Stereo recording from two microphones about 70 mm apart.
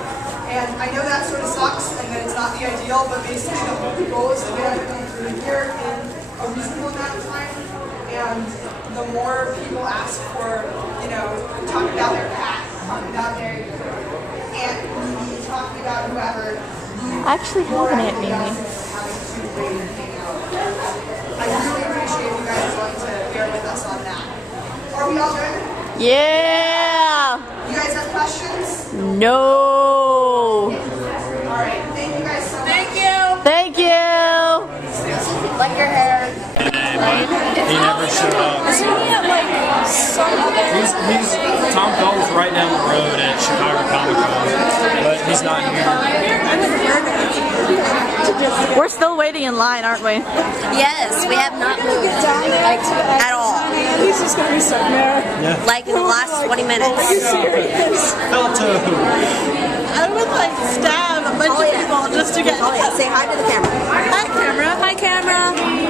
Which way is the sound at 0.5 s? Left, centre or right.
Centre.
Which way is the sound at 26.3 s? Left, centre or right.
Centre.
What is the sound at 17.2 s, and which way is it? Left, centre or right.
A woman's voice, centre.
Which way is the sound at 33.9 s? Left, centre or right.
Left.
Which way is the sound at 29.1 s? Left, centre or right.
Centre.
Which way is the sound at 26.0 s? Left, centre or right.
Centre.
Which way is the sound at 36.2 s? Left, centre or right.
Centre.